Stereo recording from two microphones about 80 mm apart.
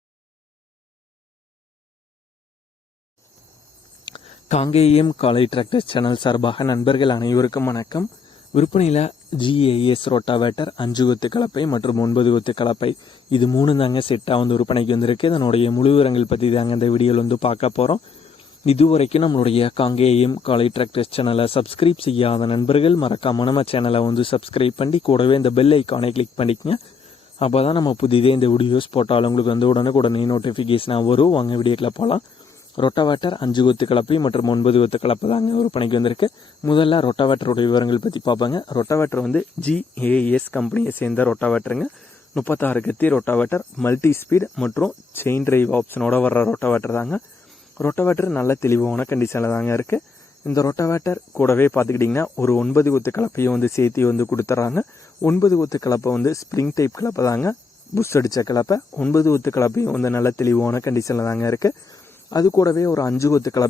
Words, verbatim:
காங்கேயம் காலை tractors channel சார்பாக நண்பர்கள் அனைவருக்கும் வணக்கம். விற்பனையில் ஜிஏஎஸ் ரோட்டாவேட்டர் அஞ்சு கொத்து கலப்பை மற்றும் ஒன்பது கொத்து கலப்பை இது மூணு தாங்க செட்டாக வந்து விற்பனைக்கு வந்திருக்கு. இதனுடைய முழு விவரங்கள் பற்றி தாங்க இந்த வீடியோவில் வந்து பார்க்க போகிறோம். இதுவரைக்கும் நம்மளுடைய காங்கேயம் காலை டிராக்டர்ஸ் சேனலை சப்ஸ்கிரைப் செய்யாத நண்பர்கள் மறக்காம நம்ம சேனலை வந்து சப்ஸ்கிரைப் பண்ணி கூடவே இந்த பெல் ஐக்கானை கிளிக் பண்ணிக்கங்க. அப்போ தான் நம்ம புதிதே இந்த வீடியோஸ் போட்டாலும் உங்களுக்கு வந்து உடனுக்குடனே நோட்டிஃபிகேஷனாக வரும். வாங்க வீடியோக்கில் போகலாம். ரொட்டாவேட்டர் அஞ்சு கொத்து கலப்பை மற்றும் ஒன்பது கொத்து கலப்பை தாங்க விற்பனைக்கு வந்திருக்கு. முதல்ல ரொட்டாவேட்டருடைய விவரங்கள் பற்றி பார்ப்பாங்க. ரொட்டாவேட்டர் வந்து ஜிஏஎஸ் கம்பெனியை சேர்ந்த ரொட்டாவேட்டருங்க. முப்பத்தாறு கத்தி ரொட்டாவேட்டர், மல்டி ஸ்பீட் மற்றும் செயின் டிரைவ் ஆப்ஷனோட வர்ற ரொட்டாவேட்டர் தாங்க. ரொட்டாவேட்டர் நல்ல தெளிவான கண்டிஷனில் தாங்க இருக்குது. இந்த ரொட்டாவேட்டர் கூடவே பார்த்துக்கிட்டிங்கன்னா ஒரு ஒன்பது கொத்து கலப்பையை வந்து சேர்த்து வந்து கொடுத்துட்றாங்க. ஒன்பது கொத்து கலப்பை வந்து ஸ்ப்ரிங் டைப் கலப்பை தாங்க, புஷ் அடித்த கலப்பை. ஒன்பது கொத்து கலப்பையும் வந்து நல்ல தெளிவான கண்டிஷனில் தாங்க இருக்குது. அது கூடவே ஒரு அஞ்சு கொத்து கலப்பை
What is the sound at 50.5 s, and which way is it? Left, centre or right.
Speech, left.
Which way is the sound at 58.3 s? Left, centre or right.
Left.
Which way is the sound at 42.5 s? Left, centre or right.
Left.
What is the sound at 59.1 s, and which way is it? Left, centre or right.
Speech, left.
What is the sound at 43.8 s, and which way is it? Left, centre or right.
Speech, left.